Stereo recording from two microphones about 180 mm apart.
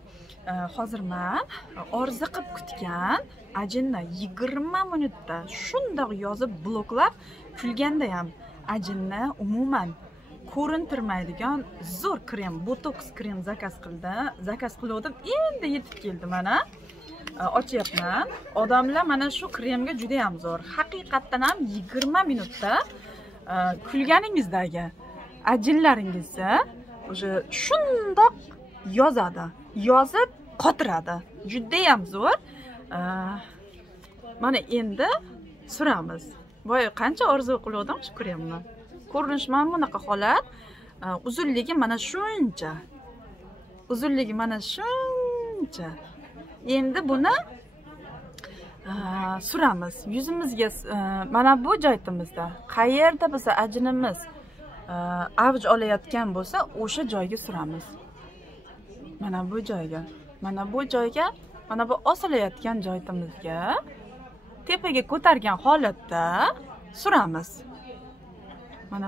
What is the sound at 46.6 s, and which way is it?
A woman's voice, centre (ahead or behind).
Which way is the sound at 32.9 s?
5° right (ahead or behind).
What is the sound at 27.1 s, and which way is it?
A woman's voice, 5° left (ahead or behind).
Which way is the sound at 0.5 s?
Centre (ahead or behind).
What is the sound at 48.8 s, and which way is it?
A woman's voice, 5° right (ahead or behind).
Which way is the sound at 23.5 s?
Centre (ahead or behind).